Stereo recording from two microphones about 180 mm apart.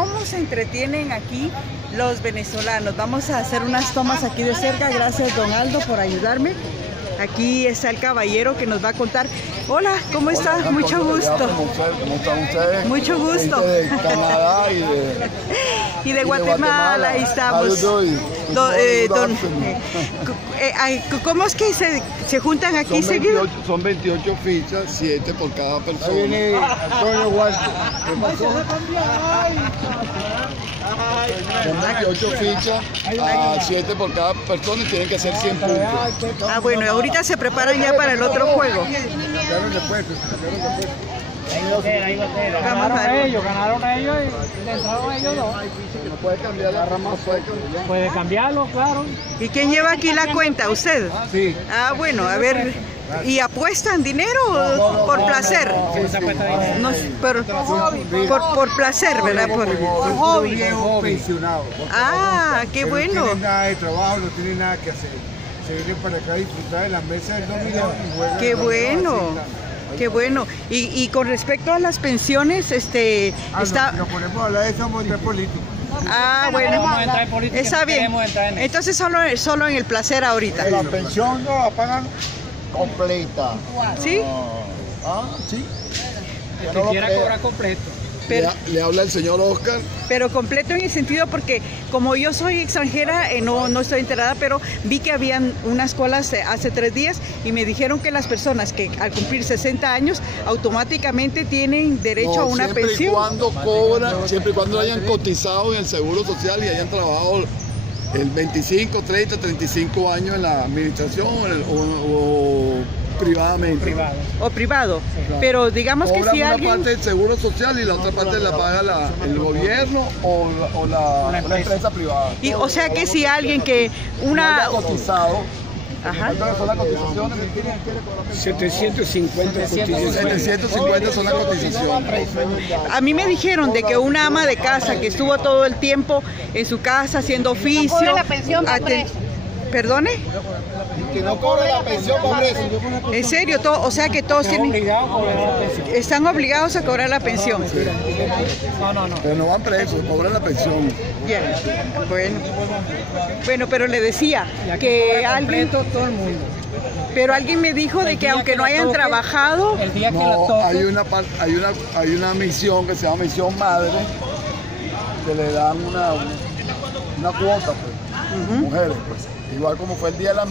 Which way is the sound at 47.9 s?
40° right (ahead or behind).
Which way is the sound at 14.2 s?
40° right (ahead or behind).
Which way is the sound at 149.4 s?
75° right (ahead or behind).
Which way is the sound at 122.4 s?
5° right (ahead or behind).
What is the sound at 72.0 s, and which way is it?
Speech, 10° right (ahead or behind).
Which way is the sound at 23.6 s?
45° right (ahead or behind).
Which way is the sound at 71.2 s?
10° left (ahead or behind).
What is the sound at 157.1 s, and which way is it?
Speech, 10° right (ahead or behind).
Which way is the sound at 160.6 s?
65° right (ahead or behind).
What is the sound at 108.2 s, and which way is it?
Speech, 55° right (ahead or behind).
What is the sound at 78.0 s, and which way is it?
Speech, 45° right (ahead or behind).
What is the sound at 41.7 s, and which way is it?
Speech, 35° right (ahead or behind).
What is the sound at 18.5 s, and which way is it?
Speech, centre (ahead or behind).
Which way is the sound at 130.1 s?
70° right (ahead or behind).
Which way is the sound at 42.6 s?
10° left (ahead or behind).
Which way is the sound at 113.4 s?
60° right (ahead or behind).